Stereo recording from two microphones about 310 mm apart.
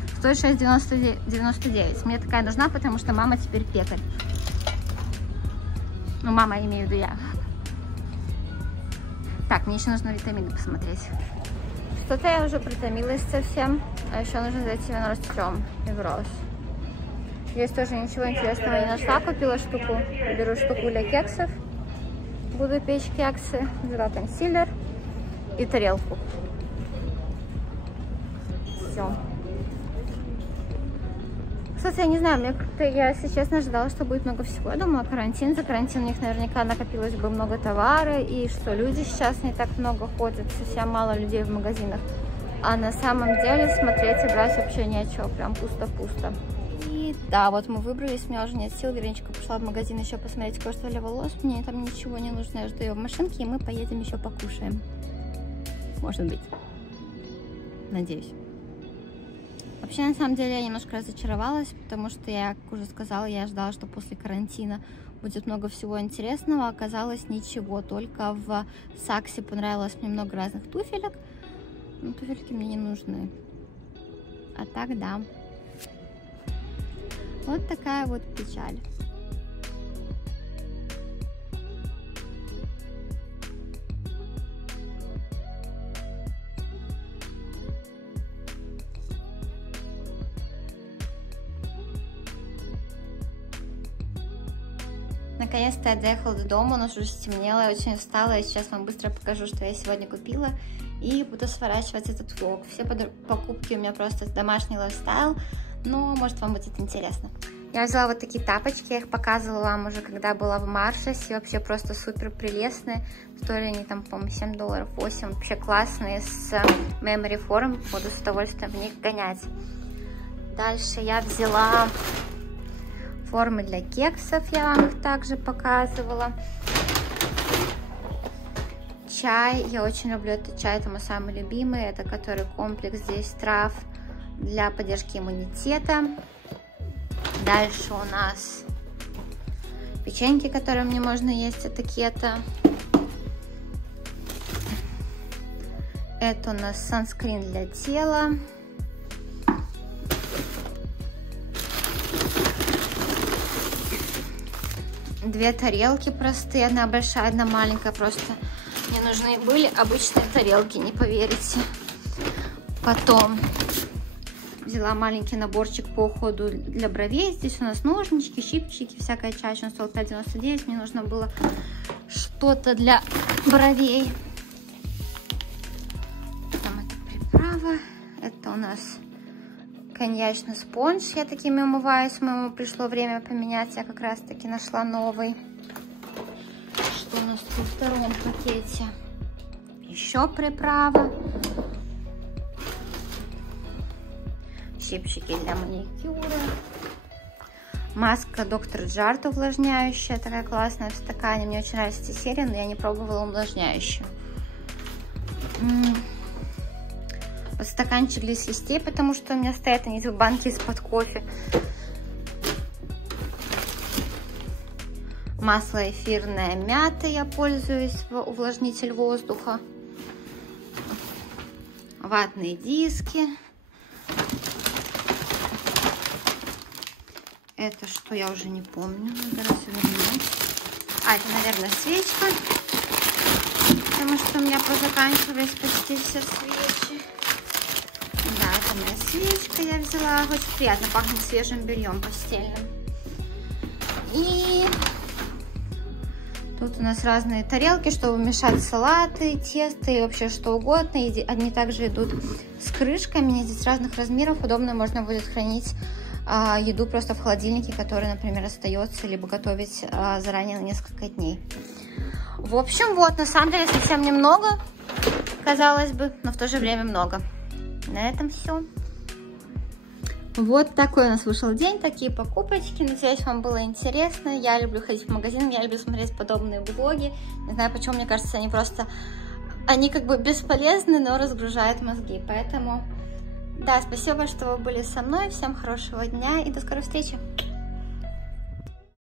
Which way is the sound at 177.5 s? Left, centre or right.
Centre.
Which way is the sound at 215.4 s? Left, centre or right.
Centre.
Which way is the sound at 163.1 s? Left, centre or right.
Right.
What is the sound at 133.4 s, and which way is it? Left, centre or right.
Speech, centre.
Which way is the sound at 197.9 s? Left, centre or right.
Centre.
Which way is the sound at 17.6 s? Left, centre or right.
Centre.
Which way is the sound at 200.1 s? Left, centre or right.
Centre.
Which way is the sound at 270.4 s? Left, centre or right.
Centre.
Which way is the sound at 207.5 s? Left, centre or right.
Centre.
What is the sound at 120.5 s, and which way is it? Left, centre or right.
Speech, centre.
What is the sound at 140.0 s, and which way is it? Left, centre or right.
Speech, centre.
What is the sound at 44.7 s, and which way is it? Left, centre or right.
Speech, centre.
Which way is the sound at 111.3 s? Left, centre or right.
Centre.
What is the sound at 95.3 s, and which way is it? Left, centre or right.
A woman's voice, right.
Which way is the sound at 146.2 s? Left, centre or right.
Centre.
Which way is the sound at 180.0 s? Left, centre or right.
Centre.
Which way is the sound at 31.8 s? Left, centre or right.
Centre.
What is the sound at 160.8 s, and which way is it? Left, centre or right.
A woman's voice, centre.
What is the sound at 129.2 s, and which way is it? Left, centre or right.
Speech, centre.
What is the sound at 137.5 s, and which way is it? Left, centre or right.
Speech, centre.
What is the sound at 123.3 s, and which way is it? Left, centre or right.
Speech, centre.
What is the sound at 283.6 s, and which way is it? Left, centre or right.
A woman's voice, centre.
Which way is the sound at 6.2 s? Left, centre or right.
Centre.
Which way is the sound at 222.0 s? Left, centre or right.
Centre.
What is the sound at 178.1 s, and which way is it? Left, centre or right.
Music, centre.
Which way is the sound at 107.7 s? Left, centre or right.
Centre.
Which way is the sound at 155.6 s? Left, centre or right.
Centre.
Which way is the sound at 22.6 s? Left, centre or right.
Centre.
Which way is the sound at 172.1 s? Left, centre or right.
Centre.